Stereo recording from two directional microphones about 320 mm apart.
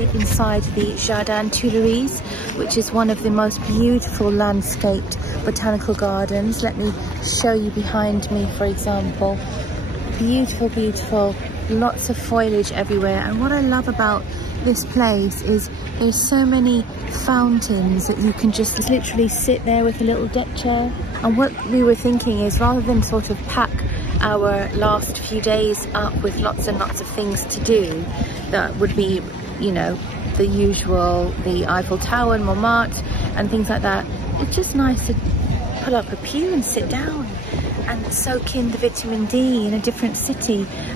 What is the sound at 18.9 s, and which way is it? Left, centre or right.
Speech, left.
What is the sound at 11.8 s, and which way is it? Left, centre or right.
Speech, centre.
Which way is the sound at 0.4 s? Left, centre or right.
Centre.